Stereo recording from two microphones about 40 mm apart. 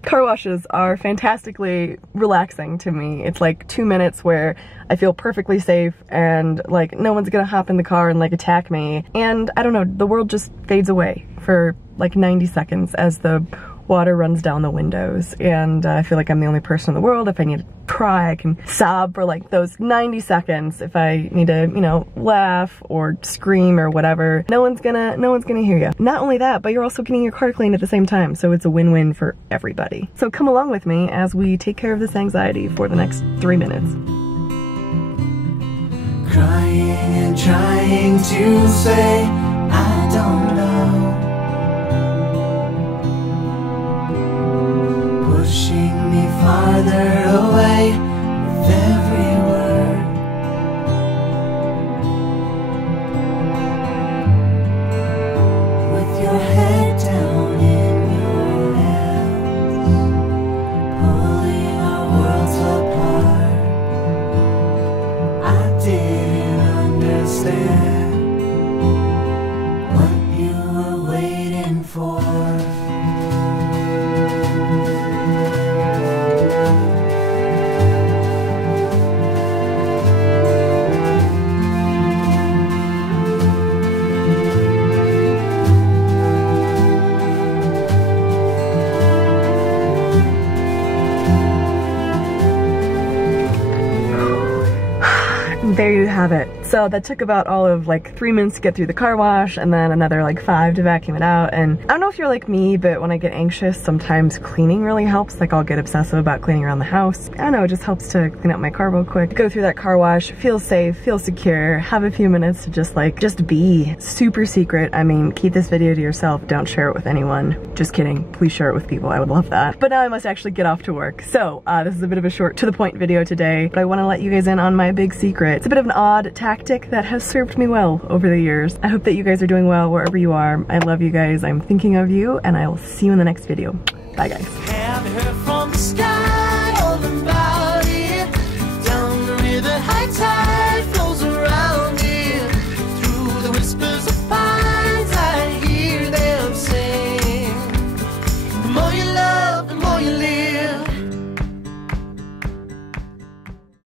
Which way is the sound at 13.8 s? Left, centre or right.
Right.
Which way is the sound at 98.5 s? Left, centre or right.
Right.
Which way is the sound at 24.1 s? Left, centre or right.
Centre.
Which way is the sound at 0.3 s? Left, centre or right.
Right.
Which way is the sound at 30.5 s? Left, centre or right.
Right.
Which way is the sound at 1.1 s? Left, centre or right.
Right.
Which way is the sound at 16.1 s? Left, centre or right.
Centre.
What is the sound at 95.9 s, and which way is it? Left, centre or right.
Speech, centre.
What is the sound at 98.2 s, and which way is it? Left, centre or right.
Speech, right.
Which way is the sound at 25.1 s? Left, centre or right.
Centre.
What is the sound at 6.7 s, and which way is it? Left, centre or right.
Speech, centre.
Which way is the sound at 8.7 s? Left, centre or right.
Right.